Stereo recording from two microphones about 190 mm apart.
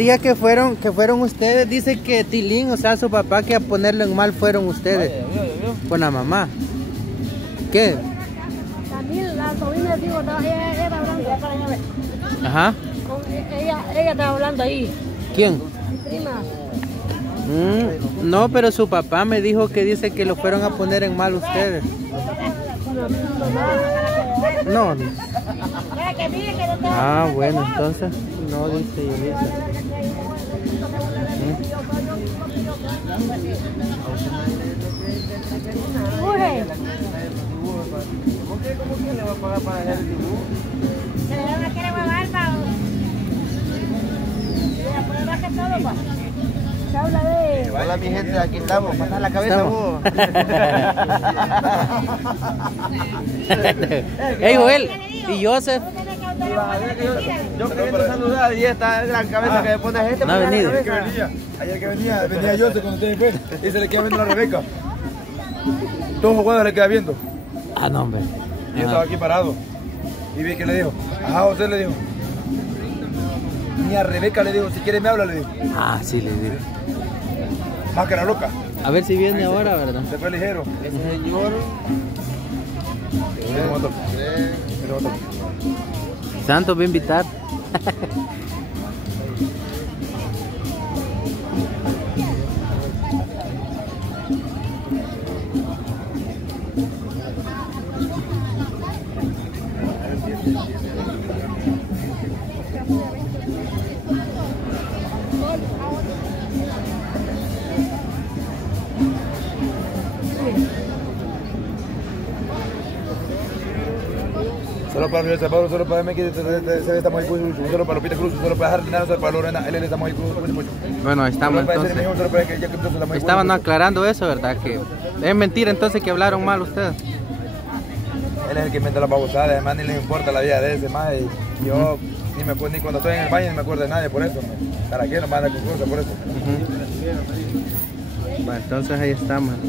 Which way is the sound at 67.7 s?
25° left (ahead or behind).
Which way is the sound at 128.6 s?
5° left (ahead or behind).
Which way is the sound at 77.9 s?
5° left (ahead or behind).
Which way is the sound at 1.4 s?
35° left (ahead or behind).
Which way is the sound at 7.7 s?
15° left (ahead or behind).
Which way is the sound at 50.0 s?
10° left (ahead or behind).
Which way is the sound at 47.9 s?
Centre (ahead or behind).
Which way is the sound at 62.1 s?
20° left (ahead or behind).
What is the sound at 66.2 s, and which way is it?
Speech, 5° right (ahead or behind).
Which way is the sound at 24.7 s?
15° left (ahead or behind).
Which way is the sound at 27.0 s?
10° left (ahead or behind).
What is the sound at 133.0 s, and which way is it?
Speech, centre (ahead or behind).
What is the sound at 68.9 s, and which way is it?
Speech, centre (ahead or behind).